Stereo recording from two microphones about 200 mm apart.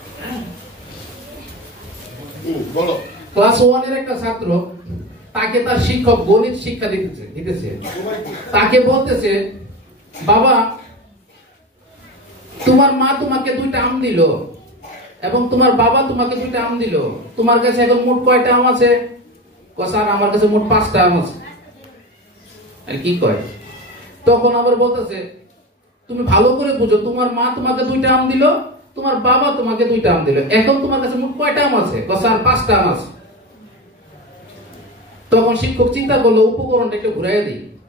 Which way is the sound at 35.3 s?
60° right (ahead or behind).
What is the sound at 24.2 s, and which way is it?
A man's voice, 60° right (ahead or behind).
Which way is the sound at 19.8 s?
60° right (ahead or behind).